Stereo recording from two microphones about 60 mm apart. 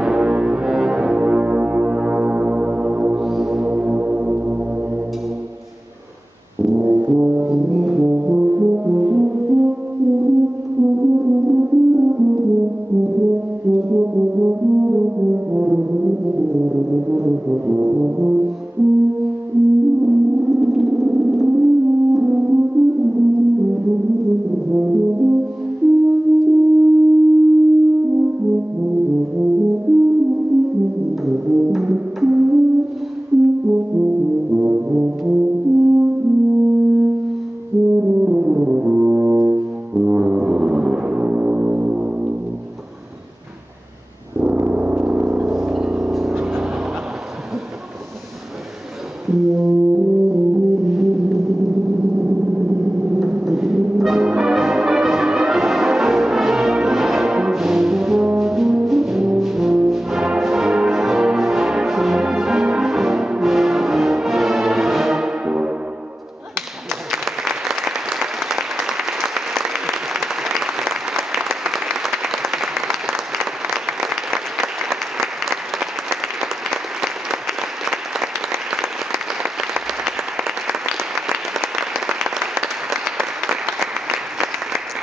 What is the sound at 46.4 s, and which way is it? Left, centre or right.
Dog, centre.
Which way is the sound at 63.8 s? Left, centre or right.
Right.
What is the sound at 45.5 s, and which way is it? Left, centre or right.
Music, centre.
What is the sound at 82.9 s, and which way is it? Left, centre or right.
Applause, centre.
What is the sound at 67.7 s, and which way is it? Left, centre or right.
Applause, centre.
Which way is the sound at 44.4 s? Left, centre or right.
Right.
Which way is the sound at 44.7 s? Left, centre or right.
Right.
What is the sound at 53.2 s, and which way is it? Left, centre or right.
Brass instrument, centre.